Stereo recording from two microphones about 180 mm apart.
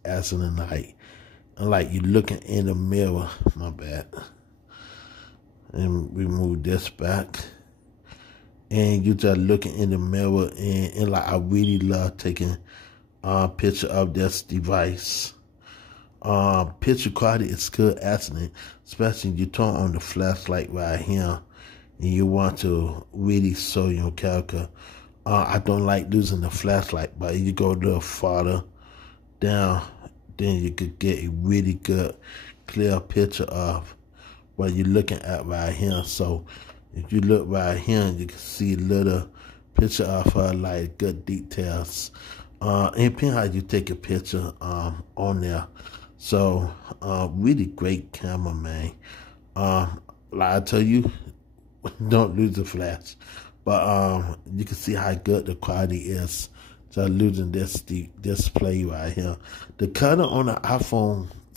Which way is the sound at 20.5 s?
55° left (ahead or behind).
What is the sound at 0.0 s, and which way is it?
Speech, 50° left (ahead or behind).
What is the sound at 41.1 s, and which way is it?
Speech, 55° left (ahead or behind).